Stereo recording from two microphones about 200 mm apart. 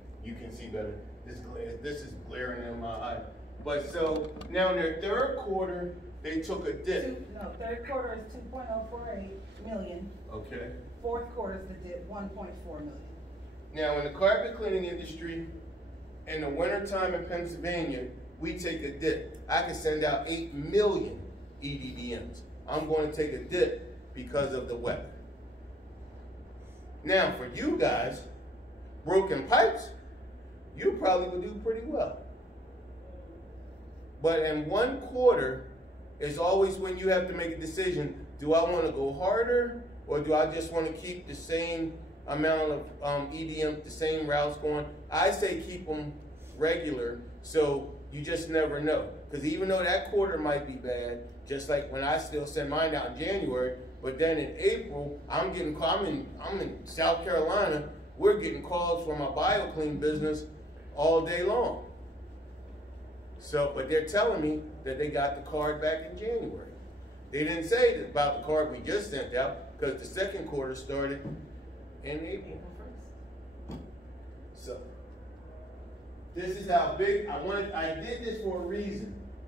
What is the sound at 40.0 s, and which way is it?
A man's voice, 15° left (ahead or behind).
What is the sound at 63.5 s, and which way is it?
A man's voice, 20° left (ahead or behind).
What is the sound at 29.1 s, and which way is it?
A man's voice, 15° left (ahead or behind).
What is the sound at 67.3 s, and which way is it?
A man's voice, 15° left (ahead or behind).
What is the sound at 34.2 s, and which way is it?
A man's voice, 15° left (ahead or behind).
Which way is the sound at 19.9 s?
20° left (ahead or behind).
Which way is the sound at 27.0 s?
15° left (ahead or behind).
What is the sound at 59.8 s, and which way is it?
A man's voice, 20° left (ahead or behind).